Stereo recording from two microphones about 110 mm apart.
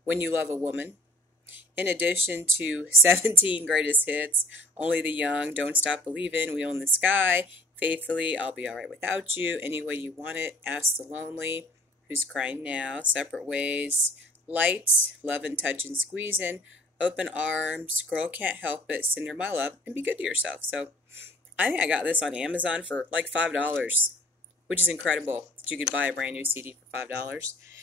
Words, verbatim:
When You Love a Woman. In addition to seventeen greatest hits, Only the Young, Don't Stop Believin', We Own the Sky, Faithfully, I'll Be Alright Without You, Any Way You Want It, Ask the Lonely, Who's Crying Now, Separate Ways, Light, Lovin', Touchin', Squeezin', Open Arms, Girl Can't Help It, Cinder My Love, and Be Good to Yourself. So I think I got this on Amazon for like five dollars, which is incredible that you could buy a brand new C D for five dollars.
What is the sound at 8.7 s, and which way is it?
Speech, centre (ahead or behind).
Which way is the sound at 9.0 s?
20° right (ahead or behind).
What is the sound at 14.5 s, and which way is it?
Speech, 15° right (ahead or behind).